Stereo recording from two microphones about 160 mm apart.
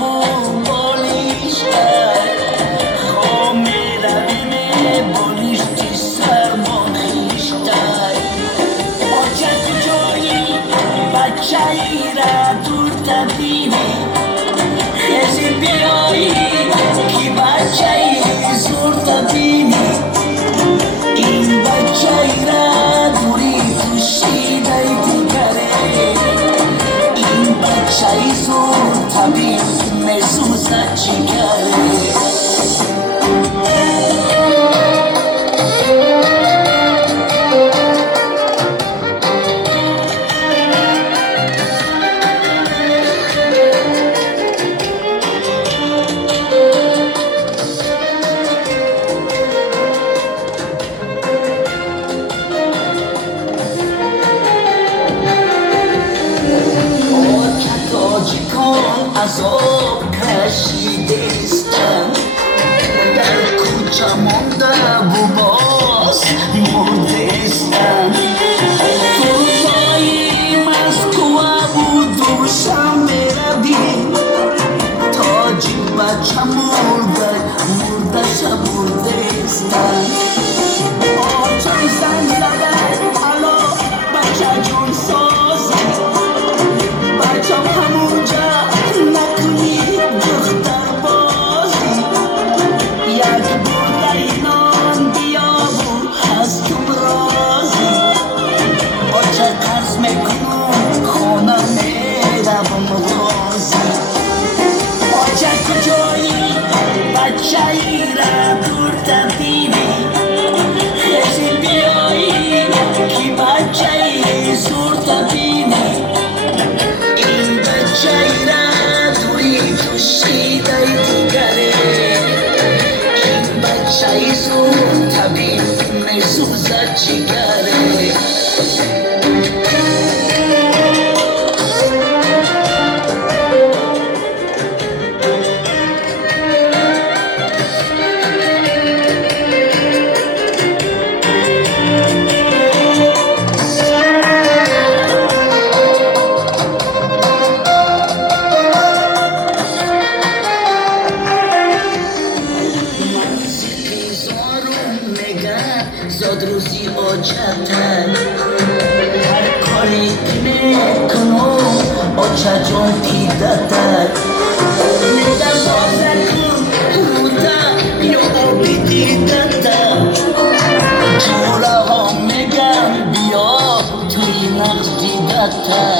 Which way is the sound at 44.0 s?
65° right (ahead or behind).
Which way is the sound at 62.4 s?
55° right (ahead or behind).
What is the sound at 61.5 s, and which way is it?
Music, 30° right (ahead or behind).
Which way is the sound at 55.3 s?
40° left (ahead or behind).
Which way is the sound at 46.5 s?
35° right (ahead or behind).